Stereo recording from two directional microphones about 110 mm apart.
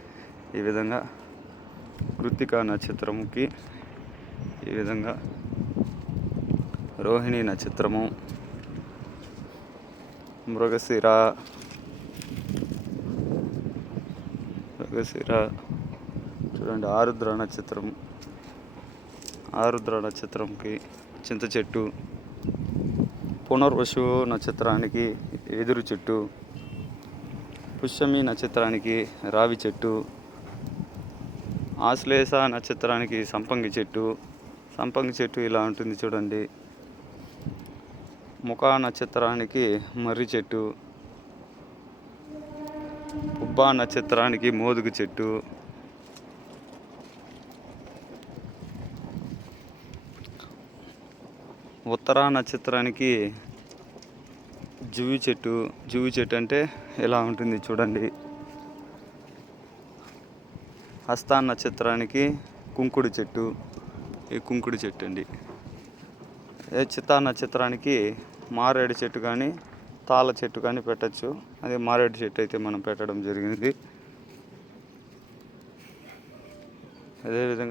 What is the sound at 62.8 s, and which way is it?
Speech, 25° left (ahead or behind).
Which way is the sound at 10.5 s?
25° left (ahead or behind).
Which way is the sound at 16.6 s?
30° left (ahead or behind).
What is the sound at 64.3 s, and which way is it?
Speech, 10° right (ahead or behind).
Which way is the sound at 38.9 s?
30° left (ahead or behind).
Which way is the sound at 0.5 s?
20° left (ahead or behind).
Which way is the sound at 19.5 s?
20° left (ahead or behind).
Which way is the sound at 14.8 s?
30° left (ahead or behind).